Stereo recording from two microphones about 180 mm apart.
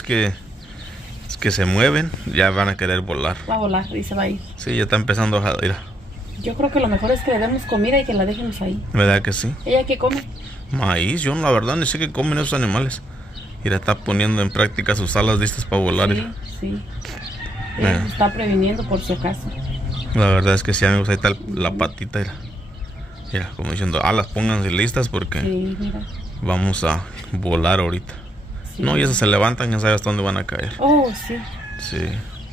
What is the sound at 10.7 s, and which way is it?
A man's voice, 5° left (ahead or behind).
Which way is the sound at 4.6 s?
5° left (ahead or behind).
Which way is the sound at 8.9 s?
5° left (ahead or behind).